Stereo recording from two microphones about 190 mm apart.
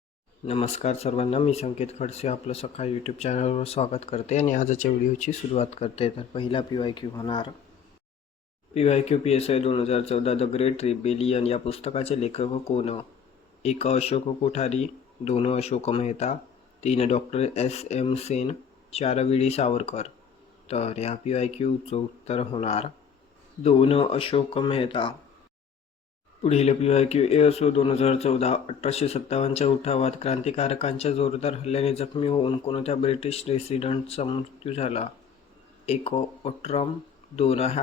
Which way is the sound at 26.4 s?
35° left (ahead or behind).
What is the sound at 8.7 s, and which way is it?
Speech, 35° left (ahead or behind).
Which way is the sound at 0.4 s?
30° left (ahead or behind).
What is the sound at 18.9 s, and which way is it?
A man's voice, 35° left (ahead or behind).